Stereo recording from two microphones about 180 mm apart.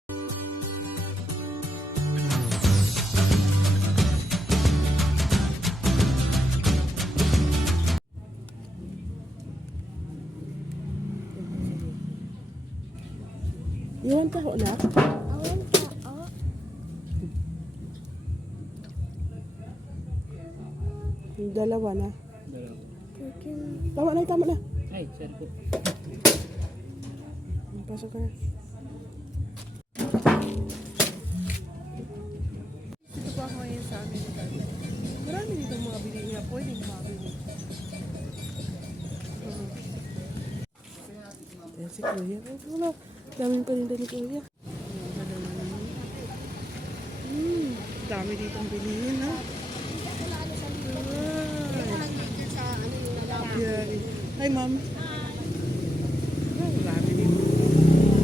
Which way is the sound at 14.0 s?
25° right (ahead or behind).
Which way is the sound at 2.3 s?
Centre (ahead or behind).